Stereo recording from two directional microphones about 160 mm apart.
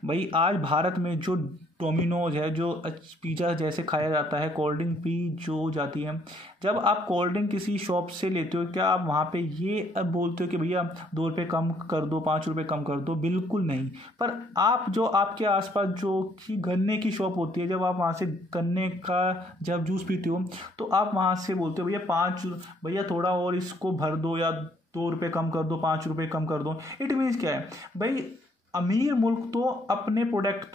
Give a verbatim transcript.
भाई आज भारत में जो डोमिनोज है, जो पिज़्ज़ा जैसे खाया जाता है, कोल्ड ड्रिंक भी जो जाती है, जब आप कोल्ड ड्रिंक किसी शॉप से लेते हो, क्या आप वहाँ पे ये बोलते हो कि भैया दो रुपये कम कर दो, पाँच रुपये कम कर दो? बिल्कुल नहीं। पर आप जो आपके आसपास जो कि गन्ने की शॉप होती है, जब आप वहाँ से गन्ने का जब जूस पीते हो तो आप वहाँ से बोलते हो भैया पाँच भैया थोड़ा और इसको भर दो, या दो रुपये कम कर दो, पाँच रुपये कम कर दो। इट मीन्स क्या है भाई, अमीर मुल्क तो अपने प्रोडक्ट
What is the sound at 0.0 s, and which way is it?
Speech, 35° right (ahead or behind).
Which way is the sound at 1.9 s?
50° right (ahead or behind).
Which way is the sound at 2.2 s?
35° right (ahead or behind).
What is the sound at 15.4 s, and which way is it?
Speech, 30° right (ahead or behind).